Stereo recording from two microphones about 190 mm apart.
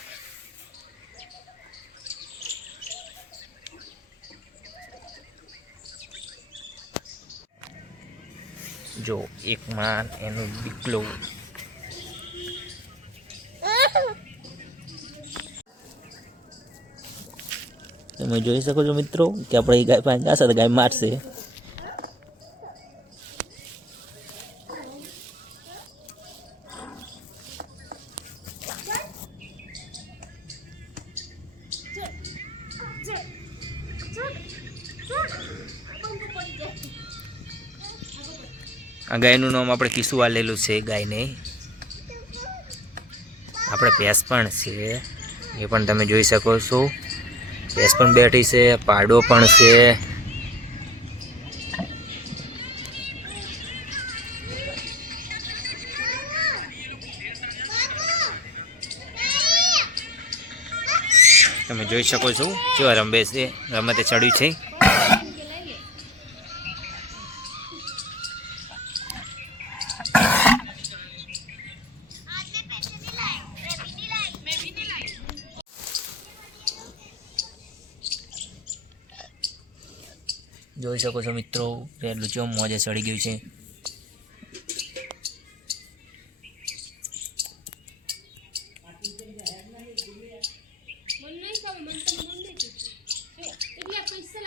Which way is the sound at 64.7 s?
10° left (ahead or behind).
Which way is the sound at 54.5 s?
45° right (ahead or behind).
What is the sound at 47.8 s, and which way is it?
Speech, 15° right (ahead or behind).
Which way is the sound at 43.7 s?
5° right (ahead or behind).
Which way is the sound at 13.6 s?
55° right (ahead or behind).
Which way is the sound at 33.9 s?
15° right (ahead or behind).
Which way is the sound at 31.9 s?
35° right (ahead or behind).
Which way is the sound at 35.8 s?
25° right (ahead or behind).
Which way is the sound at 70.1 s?
10° left (ahead or behind).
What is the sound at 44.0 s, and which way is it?
Speech, 10° right (ahead or behind).